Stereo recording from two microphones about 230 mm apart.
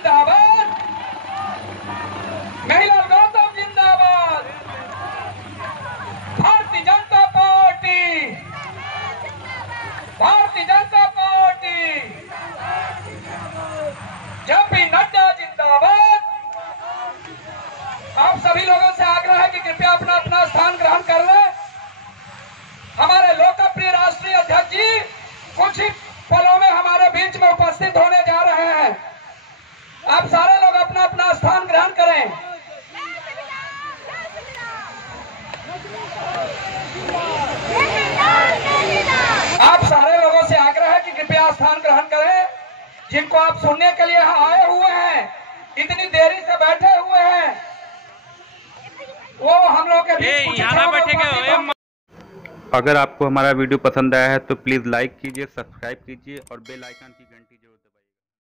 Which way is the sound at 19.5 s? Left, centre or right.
Left.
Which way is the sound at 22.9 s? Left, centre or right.
Left.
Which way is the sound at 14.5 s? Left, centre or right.
Left.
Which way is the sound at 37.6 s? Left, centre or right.
Centre.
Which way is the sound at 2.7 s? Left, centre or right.
Left.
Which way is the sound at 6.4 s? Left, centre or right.
Left.